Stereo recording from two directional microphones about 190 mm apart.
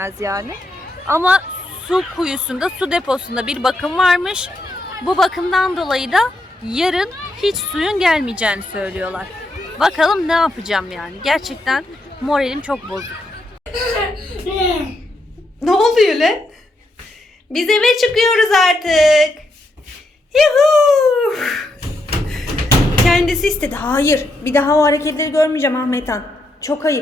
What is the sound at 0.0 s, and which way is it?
Speech, 15° right (ahead or behind).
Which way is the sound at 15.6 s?
Centre (ahead or behind).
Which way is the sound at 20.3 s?
Centre (ahead or behind).